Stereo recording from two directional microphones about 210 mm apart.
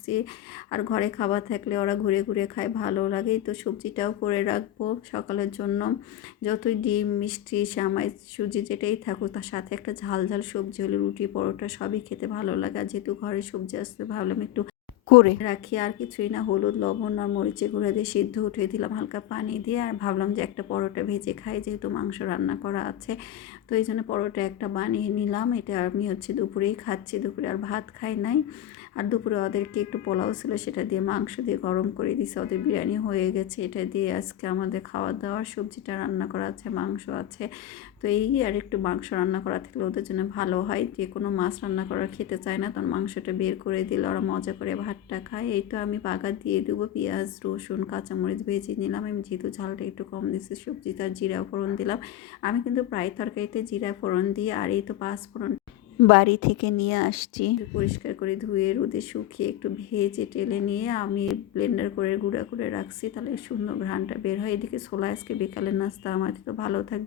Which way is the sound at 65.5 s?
35° left (ahead or behind).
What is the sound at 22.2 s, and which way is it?
Speech, 30° left (ahead or behind).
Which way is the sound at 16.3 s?
35° left (ahead or behind).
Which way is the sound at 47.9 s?
30° left (ahead or behind).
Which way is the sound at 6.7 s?
20° left (ahead or behind).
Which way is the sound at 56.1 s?
55° left (ahead or behind).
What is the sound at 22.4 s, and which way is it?
Speech, 35° left (ahead or behind).